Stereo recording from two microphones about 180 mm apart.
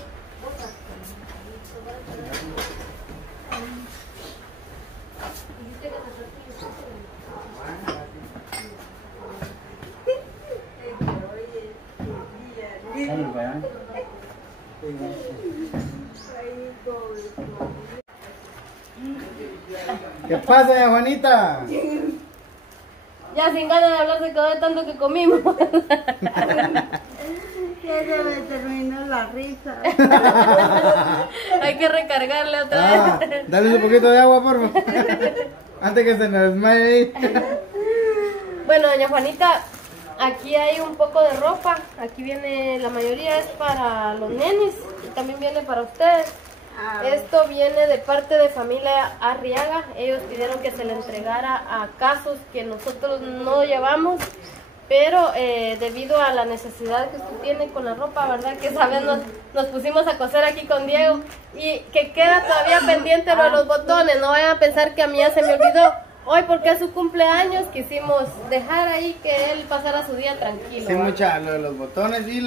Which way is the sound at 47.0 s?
10° right (ahead or behind).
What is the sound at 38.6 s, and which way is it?
A woman's voice, 15° right (ahead or behind).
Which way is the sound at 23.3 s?
15° right (ahead or behind).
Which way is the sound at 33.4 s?
70° left (ahead or behind).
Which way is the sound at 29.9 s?
70° left (ahead or behind).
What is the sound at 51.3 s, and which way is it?
A woman's voice, 10° right (ahead or behind).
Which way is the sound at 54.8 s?
5° right (ahead or behind).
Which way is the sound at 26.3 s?
75° left (ahead or behind).